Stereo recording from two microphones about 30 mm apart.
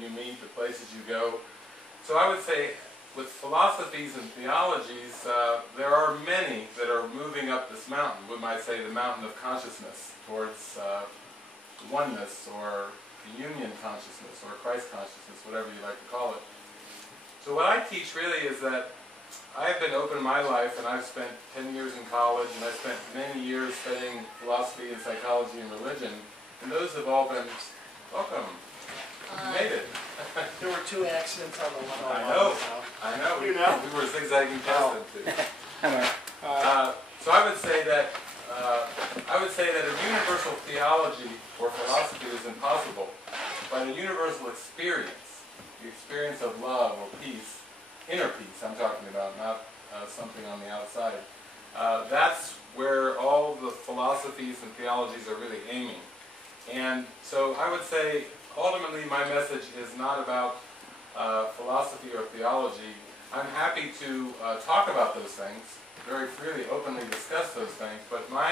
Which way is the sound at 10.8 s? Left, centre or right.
Centre.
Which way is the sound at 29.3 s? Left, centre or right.
Centre.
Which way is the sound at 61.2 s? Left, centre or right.
Centre.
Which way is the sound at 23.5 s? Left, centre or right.
Centre.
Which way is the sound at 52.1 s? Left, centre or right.
Centre.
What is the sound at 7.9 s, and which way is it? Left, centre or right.
Speech, centre.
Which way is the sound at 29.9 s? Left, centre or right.
Centre.